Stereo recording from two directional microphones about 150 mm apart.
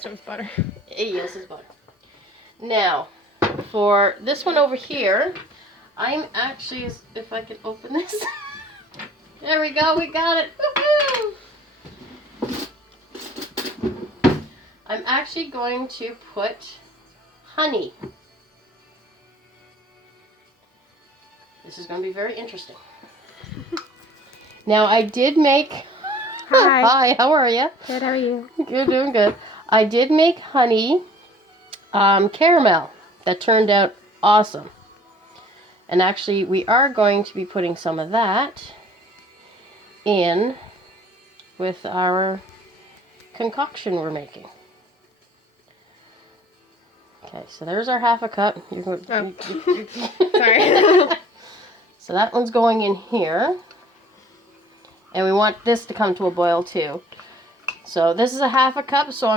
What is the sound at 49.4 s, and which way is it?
Speech, 45° left (ahead or behind).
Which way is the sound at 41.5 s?
35° right (ahead or behind).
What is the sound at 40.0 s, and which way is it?
Speech, 35° right (ahead or behind).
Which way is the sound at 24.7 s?
35° right (ahead or behind).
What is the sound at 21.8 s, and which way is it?
Speech, 30° right (ahead or behind).